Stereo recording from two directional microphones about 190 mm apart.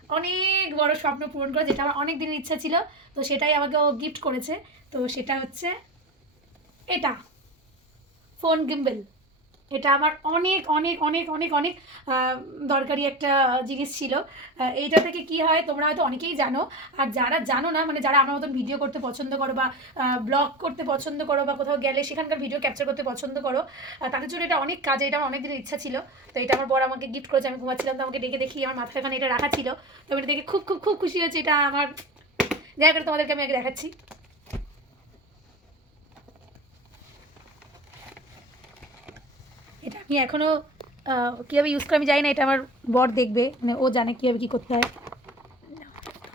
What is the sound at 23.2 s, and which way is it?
A woman's voice, 20° right (ahead or behind).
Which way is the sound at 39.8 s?
25° right (ahead or behind).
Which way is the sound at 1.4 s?
25° right (ahead or behind).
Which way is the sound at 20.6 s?
25° right (ahead or behind).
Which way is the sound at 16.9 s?
40° right (ahead or behind).